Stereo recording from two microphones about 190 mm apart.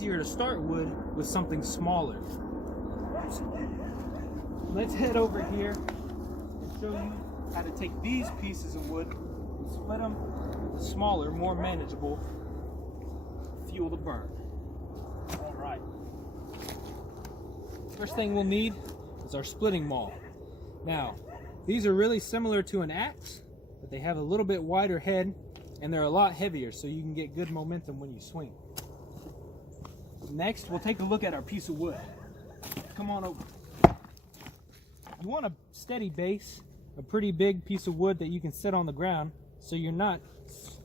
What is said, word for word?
easier to start wood with something smaller. Let's head over here and show you how to take these pieces of wood and split them smaller, more manageable, fuel the burn. All right. First thing we'll need is our splitting maul. Now, these are really similar to an axe, but they have a little bit wider head and they're a lot heavier, so you can get good momentum when you swing. Next, we'll take a look at our piece of wood. Come on over. You want a steady base, a pretty big piece of wood that you can sit on the ground so you're not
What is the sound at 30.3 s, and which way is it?
Speech, 15° left (ahead or behind).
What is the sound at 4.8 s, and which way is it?
Speech, 15° left (ahead or behind).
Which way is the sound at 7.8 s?
15° left (ahead or behind).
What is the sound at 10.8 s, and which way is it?
Speech, 25° left (ahead or behind).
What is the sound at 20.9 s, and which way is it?
Speech, 20° left (ahead or behind).